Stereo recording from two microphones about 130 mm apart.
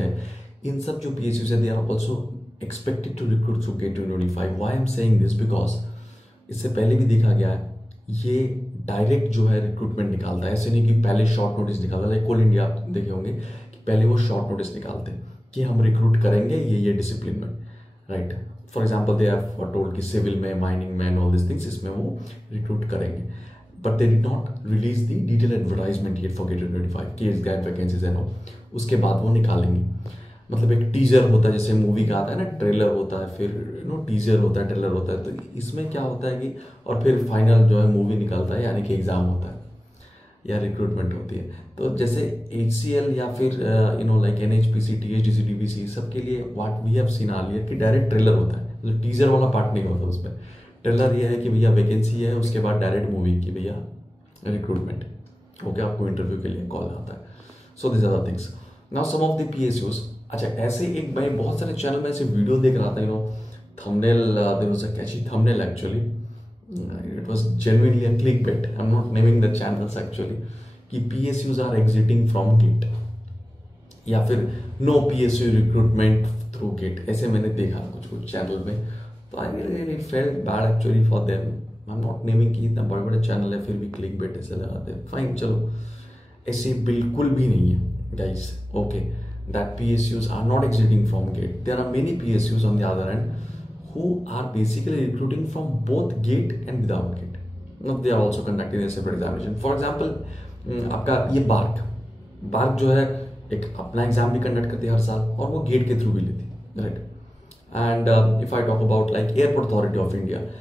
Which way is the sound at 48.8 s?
55° left (ahead or behind).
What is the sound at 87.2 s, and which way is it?
A man's voice, 55° left (ahead or behind).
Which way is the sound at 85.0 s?
55° left (ahead or behind).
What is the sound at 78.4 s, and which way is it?
A man's voice, 15° left (ahead or behind).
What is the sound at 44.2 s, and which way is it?
Speech, 55° left (ahead or behind).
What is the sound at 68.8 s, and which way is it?
A man's voice, 55° left (ahead or behind).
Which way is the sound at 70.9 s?
55° left (ahead or behind).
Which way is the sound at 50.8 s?
50° left (ahead or behind).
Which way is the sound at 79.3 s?
60° left (ahead or behind).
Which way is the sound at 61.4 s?
55° left (ahead or behind).